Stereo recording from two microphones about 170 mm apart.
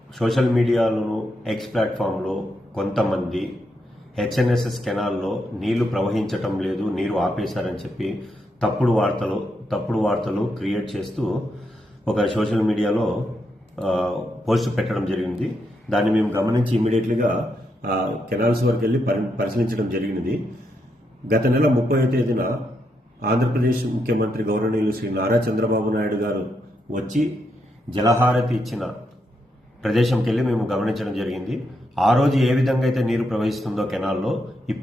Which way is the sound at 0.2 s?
Centre (ahead or behind).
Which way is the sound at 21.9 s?
60° right (ahead or behind).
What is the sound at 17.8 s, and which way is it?
A man's voice, 65° right (ahead or behind).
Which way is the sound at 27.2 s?
50° right (ahead or behind).